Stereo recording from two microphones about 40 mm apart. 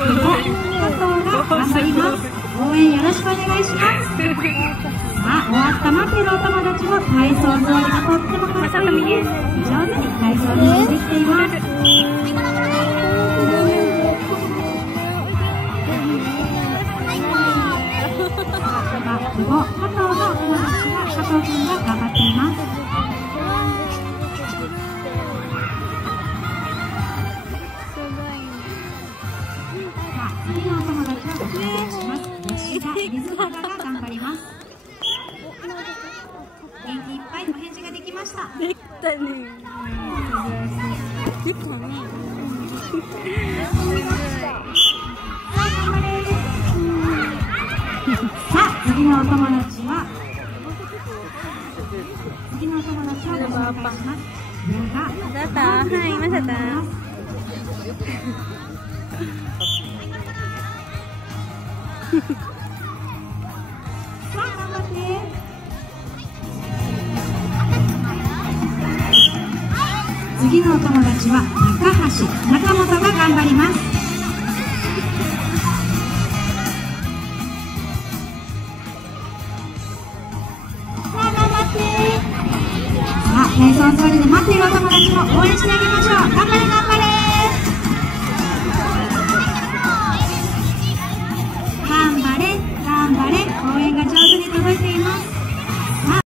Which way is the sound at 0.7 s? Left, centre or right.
Centre.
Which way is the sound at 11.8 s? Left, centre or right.
Right.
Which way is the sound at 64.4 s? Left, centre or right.
Right.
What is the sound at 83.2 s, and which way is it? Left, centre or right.
Speech, right.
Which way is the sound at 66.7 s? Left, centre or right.
Centre.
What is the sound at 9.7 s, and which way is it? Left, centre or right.
A woman's voice, right.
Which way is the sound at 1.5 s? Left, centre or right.
Centre.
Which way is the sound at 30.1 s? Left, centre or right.
Right.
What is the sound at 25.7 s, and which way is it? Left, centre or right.
Music, right.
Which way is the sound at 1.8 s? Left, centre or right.
Centre.